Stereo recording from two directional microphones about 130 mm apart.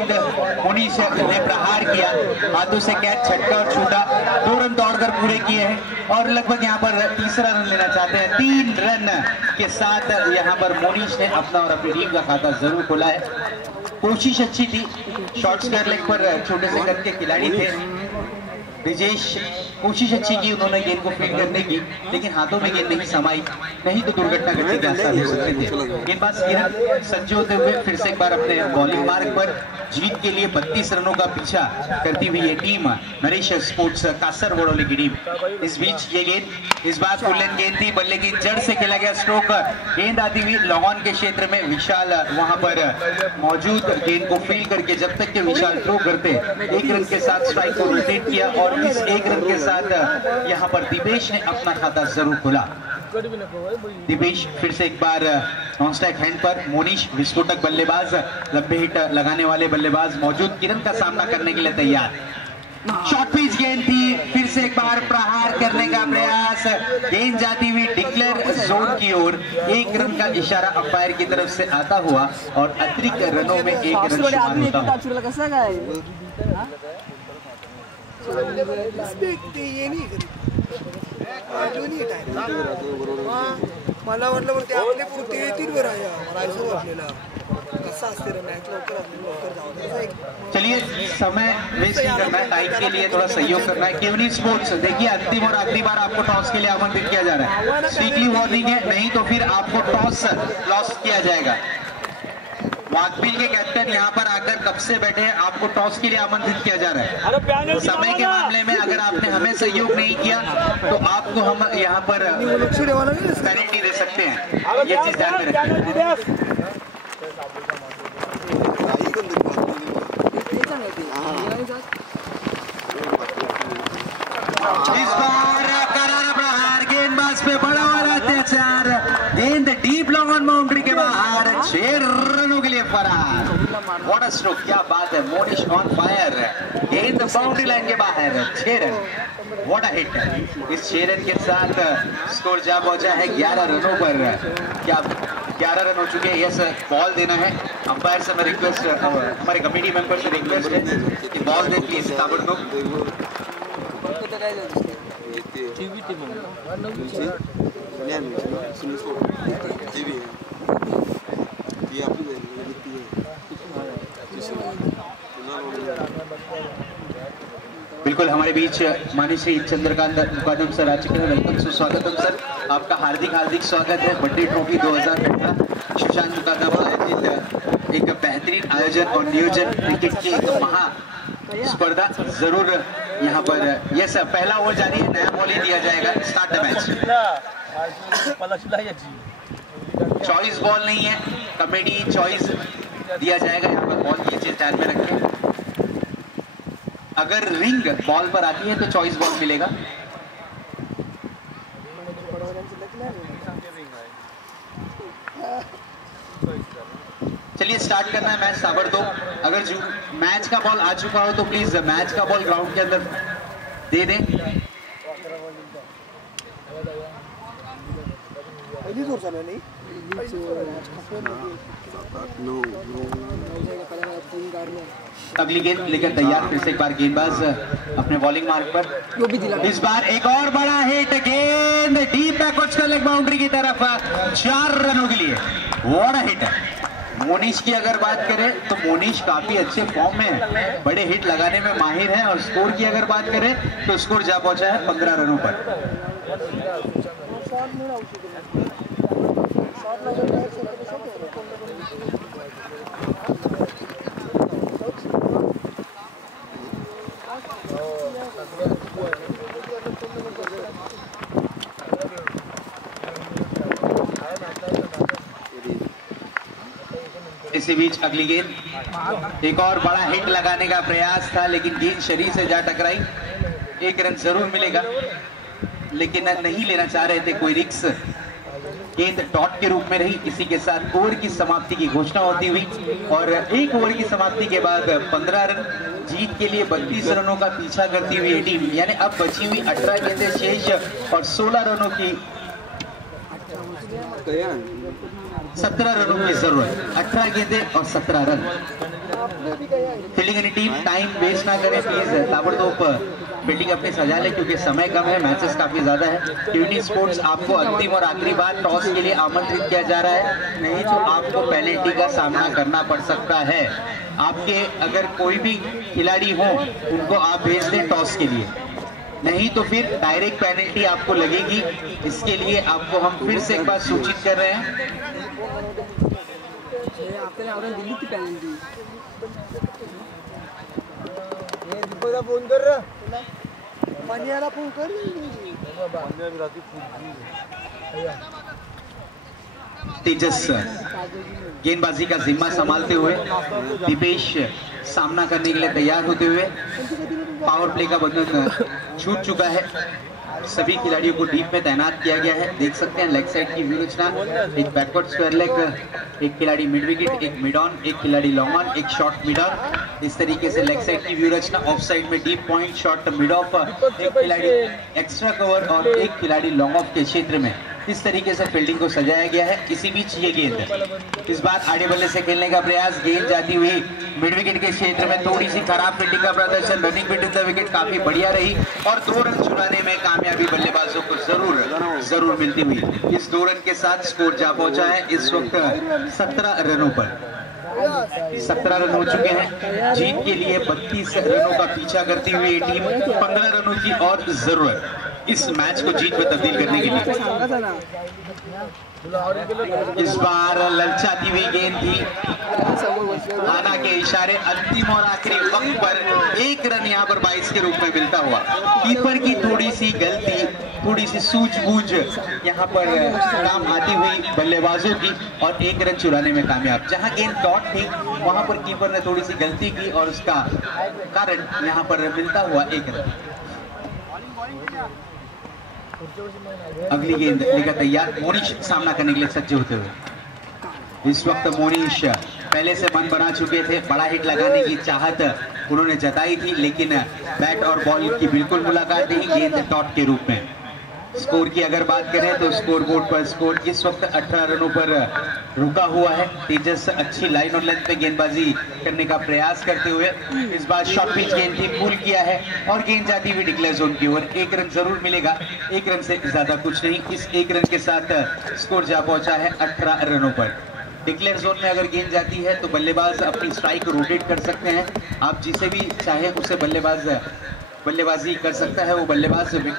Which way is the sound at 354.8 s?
35° left (ahead or behind).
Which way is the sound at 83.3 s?
30° right (ahead or behind).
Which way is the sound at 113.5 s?
30° left (ahead or behind).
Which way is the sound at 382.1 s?
35° left (ahead or behind).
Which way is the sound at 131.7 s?
20° left (ahead or behind).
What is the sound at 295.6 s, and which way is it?
A man's voice, 35° left (ahead or behind).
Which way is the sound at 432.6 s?
30° left (ahead or behind).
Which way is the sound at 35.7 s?
30° left (ahead or behind).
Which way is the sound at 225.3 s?
30° left (ahead or behind).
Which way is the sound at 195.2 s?
40° left (ahead or behind).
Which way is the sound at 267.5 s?
30° left (ahead or behind).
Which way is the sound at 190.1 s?
30° left (ahead or behind).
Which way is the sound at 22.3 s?
30° left (ahead or behind).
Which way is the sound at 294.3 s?
35° right (ahead or behind).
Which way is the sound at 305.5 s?
30° left (ahead or behind).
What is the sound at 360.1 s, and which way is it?
Speech, 30° left (ahead or behind).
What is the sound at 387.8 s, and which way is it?
Speech, 15° left (ahead or behind).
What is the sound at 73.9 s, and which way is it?
Speech, 30° right (ahead or behind).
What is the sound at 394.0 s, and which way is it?
A man's voice, 30° left (ahead or behind).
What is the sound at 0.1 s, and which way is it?
A man's voice, 25° left (ahead or behind).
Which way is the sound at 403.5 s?
30° left (ahead or behind).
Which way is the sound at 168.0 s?
35° left (ahead or behind).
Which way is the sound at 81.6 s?
35° right (ahead or behind).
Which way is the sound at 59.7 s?
55° left (ahead or behind).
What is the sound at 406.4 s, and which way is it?
A man's voice, 30° left (ahead or behind).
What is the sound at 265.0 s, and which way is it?
Run, 45° left (ahead or behind).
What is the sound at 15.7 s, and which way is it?
Speech, 30° left (ahead or behind).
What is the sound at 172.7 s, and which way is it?
A man's voice, 35° left (ahead or behind).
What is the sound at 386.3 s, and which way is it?
A man's voice, 30° left (ahead or behind).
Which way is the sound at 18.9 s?
30° left (ahead or behind).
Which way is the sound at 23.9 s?
35° left (ahead or behind).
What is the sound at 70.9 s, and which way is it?
Speech, 30° left (ahead or behind).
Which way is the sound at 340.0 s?
30° left (ahead or behind).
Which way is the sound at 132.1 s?
25° left (ahead or behind).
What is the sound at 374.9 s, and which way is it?
A man's voice, 35° left (ahead or behind).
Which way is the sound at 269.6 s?
30° left (ahead or behind).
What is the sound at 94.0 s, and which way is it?
A man's voice, 30° left (ahead or behind).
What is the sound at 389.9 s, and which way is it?
A man's voice, 30° left (ahead or behind).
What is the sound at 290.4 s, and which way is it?
A man's voice, 30° left (ahead or behind).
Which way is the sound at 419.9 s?
30° left (ahead or behind).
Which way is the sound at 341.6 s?
30° left (ahead or behind).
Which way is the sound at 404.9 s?
65° left (ahead or behind).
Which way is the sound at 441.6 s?
30° left (ahead or behind).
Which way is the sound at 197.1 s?
30° left (ahead or behind).